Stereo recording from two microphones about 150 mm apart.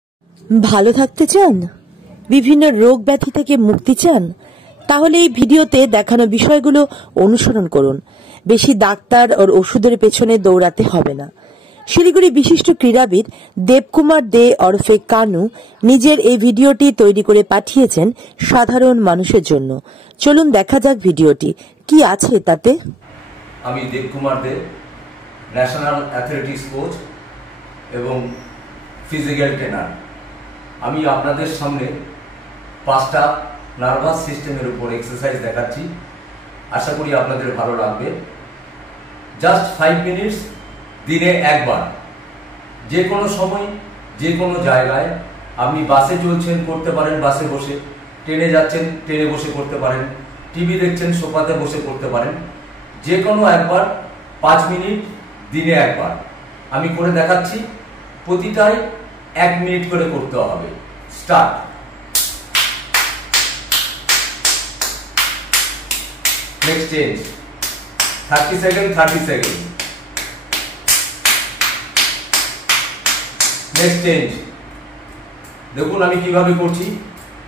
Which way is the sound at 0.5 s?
30° right (ahead or behind).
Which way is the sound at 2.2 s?
40° right (ahead or behind).